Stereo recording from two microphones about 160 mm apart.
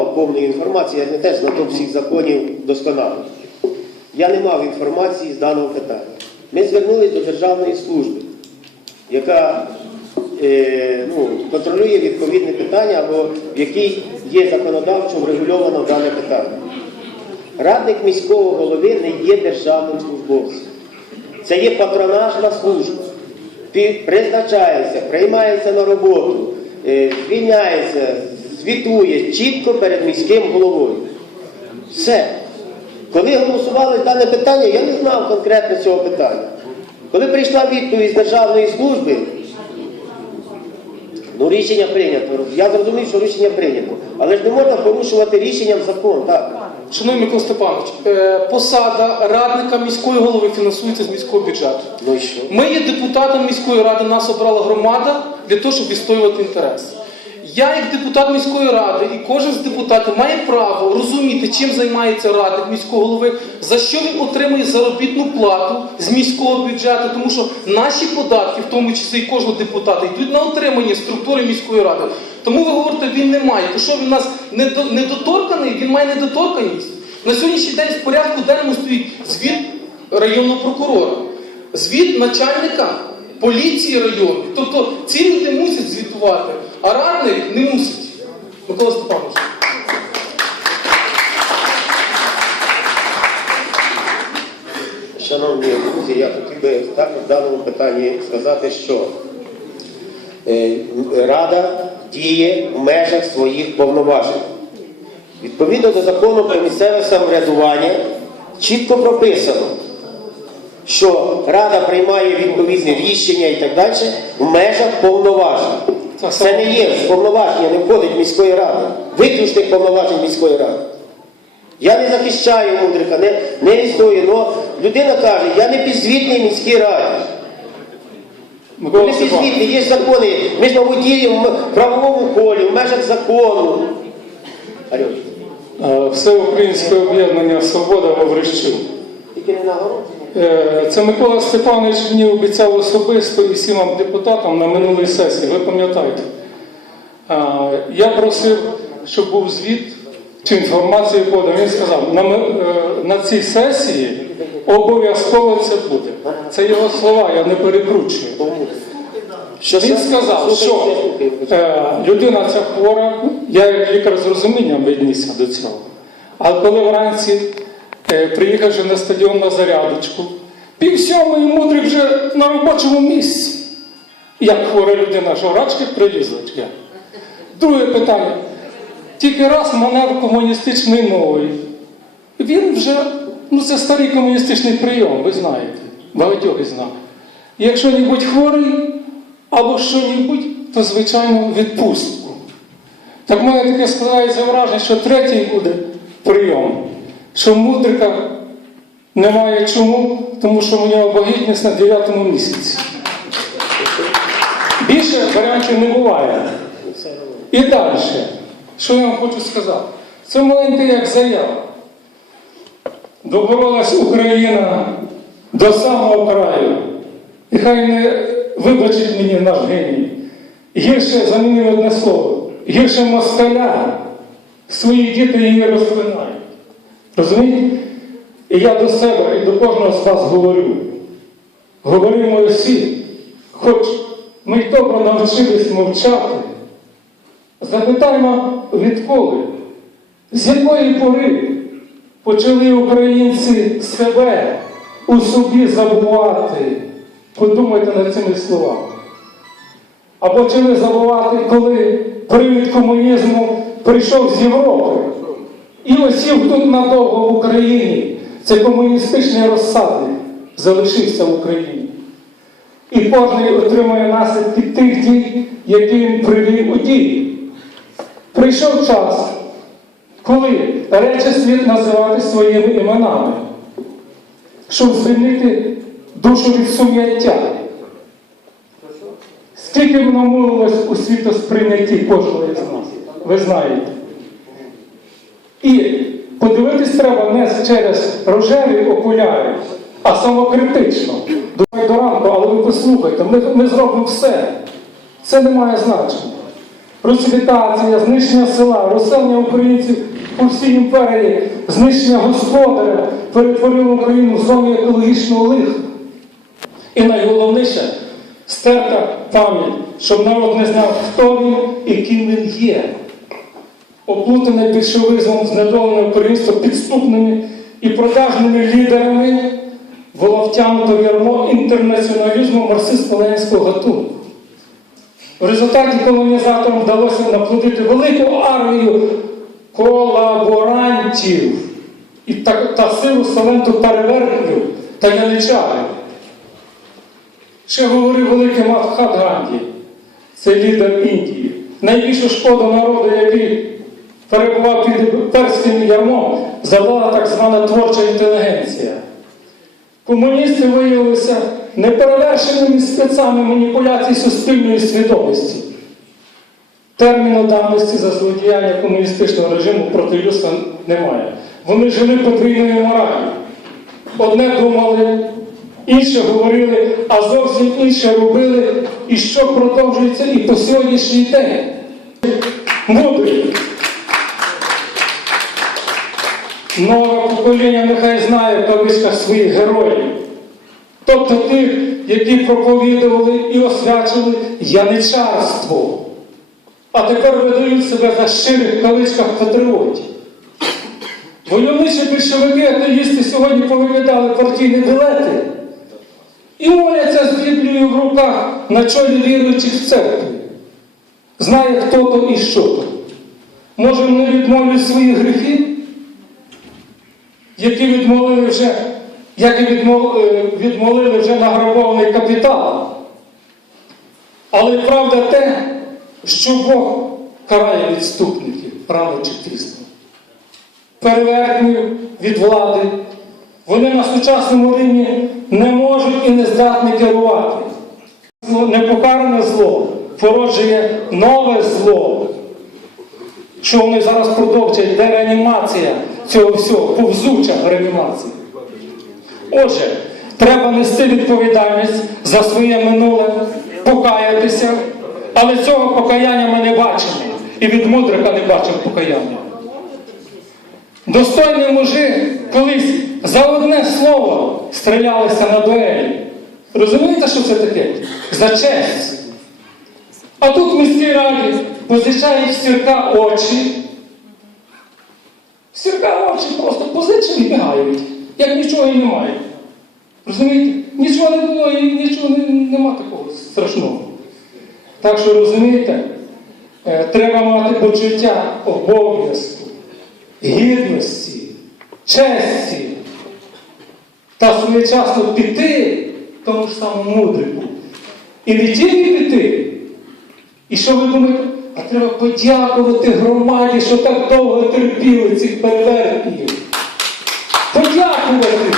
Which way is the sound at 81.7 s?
55° left (ahead or behind).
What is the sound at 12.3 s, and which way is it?
A man's voice, 55° left (ahead or behind).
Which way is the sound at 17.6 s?
55° left (ahead or behind).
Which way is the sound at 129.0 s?
55° left (ahead or behind).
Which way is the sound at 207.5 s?
55° left (ahead or behind).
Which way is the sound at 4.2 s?
55° left (ahead or behind).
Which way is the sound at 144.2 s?
55° left (ahead or behind).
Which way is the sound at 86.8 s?
50° left (ahead or behind).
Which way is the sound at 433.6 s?
55° left (ahead or behind).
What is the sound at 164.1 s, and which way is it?
A man's voice, 55° left (ahead or behind).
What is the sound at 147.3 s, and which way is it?
A man's voice, 55° left (ahead or behind).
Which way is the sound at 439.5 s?
55° left (ahead or behind).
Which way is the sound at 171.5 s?
55° left (ahead or behind).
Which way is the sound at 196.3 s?
55° left (ahead or behind).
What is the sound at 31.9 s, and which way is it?
A man's voice, 55° left (ahead or behind).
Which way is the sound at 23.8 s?
55° left (ahead or behind).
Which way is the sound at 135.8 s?
55° left (ahead or behind).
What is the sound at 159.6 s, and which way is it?
A man's voice, 55° left (ahead or behind).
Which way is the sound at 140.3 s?
55° left (ahead or behind).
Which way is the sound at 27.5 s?
55° left (ahead or behind).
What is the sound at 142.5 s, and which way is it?
A man's voice, 55° left (ahead or behind).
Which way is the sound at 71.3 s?
55° left (ahead or behind).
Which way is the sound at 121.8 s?
55° left (ahead or behind).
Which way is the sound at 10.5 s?
60° left (ahead or behind).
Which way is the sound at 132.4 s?
55° left (ahead or behind).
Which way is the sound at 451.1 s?
60° left (ahead or behind).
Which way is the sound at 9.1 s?
55° left (ahead or behind).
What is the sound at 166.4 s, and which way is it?
A man's voice, 55° left (ahead or behind).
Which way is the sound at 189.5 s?
55° left (ahead or behind).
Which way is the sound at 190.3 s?
55° left (ahead or behind).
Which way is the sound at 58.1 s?
55° left (ahead or behind).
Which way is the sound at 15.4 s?
50° left (ahead or behind).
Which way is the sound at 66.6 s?
55° left (ahead or behind).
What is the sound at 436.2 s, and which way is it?
A man's voice, 55° left (ahead or behind).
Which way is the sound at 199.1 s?
55° left (ahead or behind).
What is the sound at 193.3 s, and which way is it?
A man's voice, 55° left (ahead or behind).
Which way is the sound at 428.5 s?
55° left (ahead or behind).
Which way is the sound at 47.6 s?
55° left (ahead or behind).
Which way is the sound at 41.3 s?
55° left (ahead or behind).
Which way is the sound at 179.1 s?
55° left (ahead or behind).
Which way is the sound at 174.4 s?
55° left (ahead or behind).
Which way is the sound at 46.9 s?
55° left (ahead or behind).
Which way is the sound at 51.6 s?
50° left (ahead or behind).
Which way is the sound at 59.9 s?
55° left (ahead or behind).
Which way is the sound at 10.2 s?
55° left (ahead or behind).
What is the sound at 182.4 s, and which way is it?
A man's voice, 55° left (ahead or behind).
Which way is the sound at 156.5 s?
55° left (ahead or behind).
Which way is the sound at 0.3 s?
55° left (ahead or behind).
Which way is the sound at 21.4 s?
55° left (ahead or behind).